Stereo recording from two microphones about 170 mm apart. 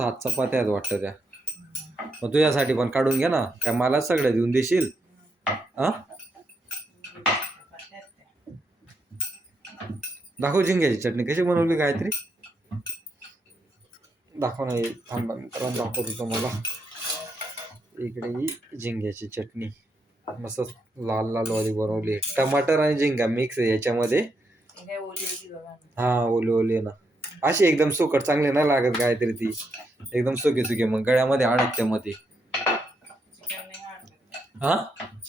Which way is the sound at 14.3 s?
15° right (ahead or behind).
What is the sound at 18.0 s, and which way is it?
Speech, 15° right (ahead or behind).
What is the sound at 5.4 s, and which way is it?
Chopping, 10° right (ahead or behind).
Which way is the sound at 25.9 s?
10° right (ahead or behind).